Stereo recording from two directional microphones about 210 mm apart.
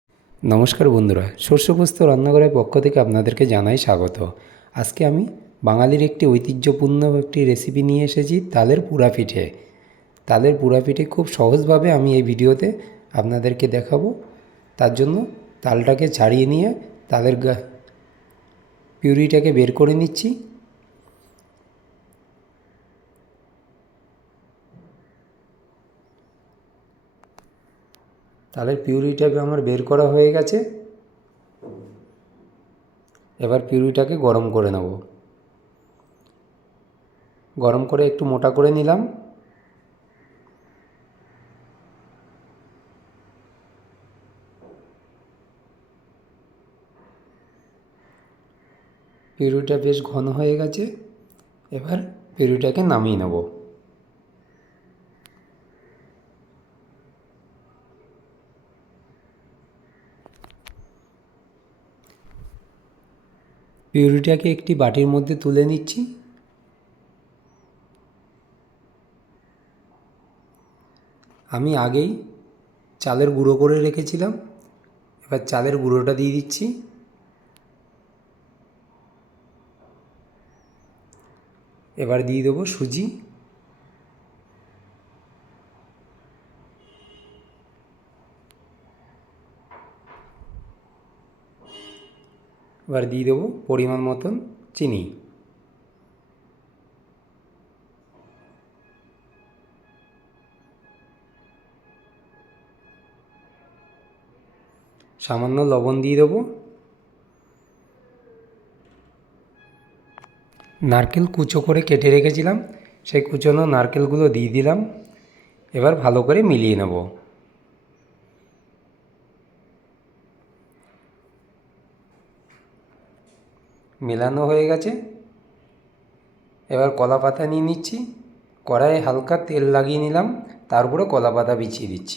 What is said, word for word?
নমস্কার বন্ধুরা, শস্যপোস্ত রান্নাঘরের পক্ষ থেকে আপনাদেরকে জানাই স্বাগত। আজকে আমি বাঙালির একটি ঐতিহ্যপূর্ণ একটি রেসিপি নিয়ে এসেছি, তালের পুরা পিঠে। তালের পুরা পিঠে খুব সহজভাবে আমি এই ভিডিওতে আপনাদেরকে দেখাবো। তার জন্য তালটাকে ছাড়িয়ে নিয়ে তালের পিউরিটাকে বের করে নিচ্ছি। তালের পিউরিটাকে আমার বের করা হয়ে গেছে। এবার পিউরিটাকে গরম করে নেব। গরম করে একটু মোটা করে নিলাম। পিউরিটা বেশ ঘন হয়ে গেছে। এবার পিউরিটাকে নামিয়ে নেব। পিউরিটাকে একটি বাটির মধ্যে তুলে নিচ্ছি। আমি আগেই চালের গুঁড়ো করে রেখেছিলাম, এবার চালের গুঁড়োটা দিয়ে দিচ্ছি। এবার দিয়ে দেবো সুজি। এবার দিয়ে দেবো পরিমাণ মতন চিনি। সামান্য লবণ দিয়ে দেবো। নারকেল কুচো করে কেটে রেখেছিলাম, সেই কুচোনো নারকেলগুলো দিয়ে দিলাম। এবার ভালো করে মিলিয়ে নেব। মেলানো হয়ে গেছে। এবার কলা পাতা নিয়ে নিচ্ছি। কড়াইয়ে হালকা তেল লাগিয়ে নিলাম, তার উপরে কলা পাতা বিছিয়ে দিচ্ছি।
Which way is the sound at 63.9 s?
35° right (ahead or behind).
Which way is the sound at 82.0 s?
10° right (ahead or behind).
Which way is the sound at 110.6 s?
30° right (ahead or behind).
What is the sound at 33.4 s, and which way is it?
A man's voice, 25° right (ahead or behind).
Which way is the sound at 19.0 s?
40° right (ahead or behind).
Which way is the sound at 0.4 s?
50° right (ahead or behind).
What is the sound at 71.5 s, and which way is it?
A man's voice, 20° right (ahead or behind).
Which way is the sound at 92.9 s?
10° right (ahead or behind).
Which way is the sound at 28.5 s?
15° right (ahead or behind).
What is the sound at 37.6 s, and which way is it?
Speech, 20° right (ahead or behind).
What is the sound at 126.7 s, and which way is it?
Speech, centre (ahead or behind).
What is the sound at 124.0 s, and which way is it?
Speech, centre (ahead or behind).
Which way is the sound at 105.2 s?
10° right (ahead or behind).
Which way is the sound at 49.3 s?
20° right (ahead or behind).